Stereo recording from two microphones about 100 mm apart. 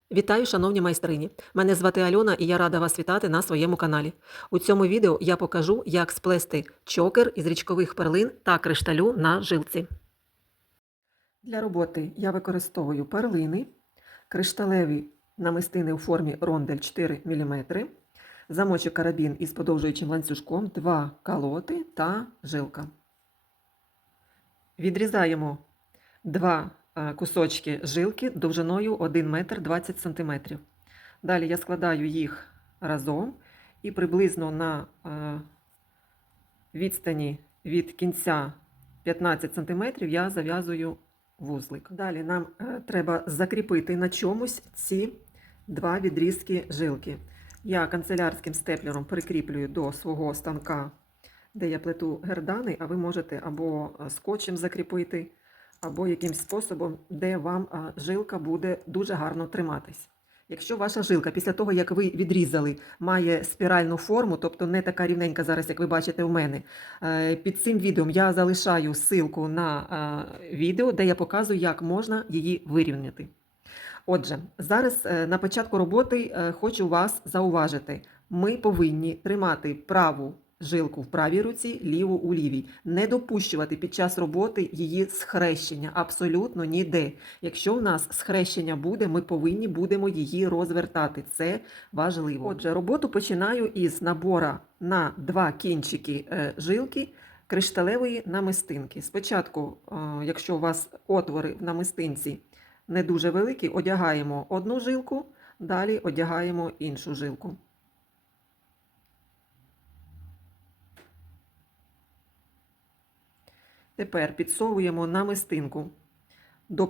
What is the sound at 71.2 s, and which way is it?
Speech, 55° left (ahead or behind).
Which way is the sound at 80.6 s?
45° left (ahead or behind).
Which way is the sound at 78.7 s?
45° left (ahead or behind).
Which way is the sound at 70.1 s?
5° left (ahead or behind).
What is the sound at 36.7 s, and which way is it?
Speech, 15° left (ahead or behind).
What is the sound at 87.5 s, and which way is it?
Speech, 50° left (ahead or behind).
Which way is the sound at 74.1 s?
35° left (ahead or behind).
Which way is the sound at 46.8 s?
25° left (ahead or behind).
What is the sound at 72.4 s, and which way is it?
Speech, 15° left (ahead or behind).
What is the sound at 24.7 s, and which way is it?
Speech, 5° left (ahead or behind).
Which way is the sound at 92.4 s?
20° left (ahead or behind).